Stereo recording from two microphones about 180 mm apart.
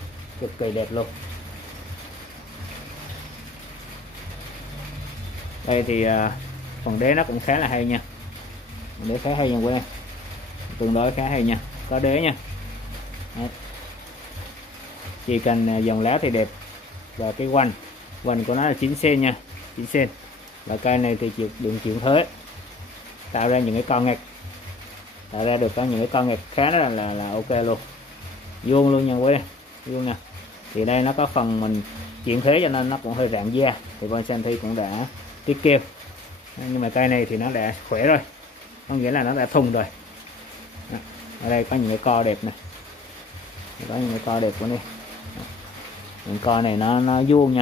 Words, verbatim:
Chụp cười đẹp luôn. Đây thì uh, phần đế nó cũng khá là hay nha, phần đế khá hay nha quý em, tương đối khá hay nha, có đế nha. Đấy. Chỉ cần dòng lá thì đẹp. Và cái quanh quanh của nó là chín xen nha, chín xen. Và cây này thì chịu đường chuyển thế, tạo ra những cái con ngạch, tạo ra được có những cái con ngạch khá là là, là ok luôn, vuông luôn nha quý em, vuông nè. Thì đây nó có phần mình chuyển thế cho nên nó cũng hơi rạn da, thì bên Santhy cũng đã tiết kêu. Nhưng mà cây này thì nó đã khỏe rồi, có nghĩa là nó đã thùng rồi. Đó. Ở đây có những cái co đẹp này, có những cái co đẹp của này, những co này nó nó vuông nha.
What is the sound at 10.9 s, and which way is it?
Speech, 35° left (ahead or behind).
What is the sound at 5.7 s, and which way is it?
Speech, 35° left (ahead or behind).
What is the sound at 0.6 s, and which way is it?
Speech, 30° left (ahead or behind).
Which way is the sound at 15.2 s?
40° left (ahead or behind).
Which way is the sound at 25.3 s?
30° left (ahead or behind).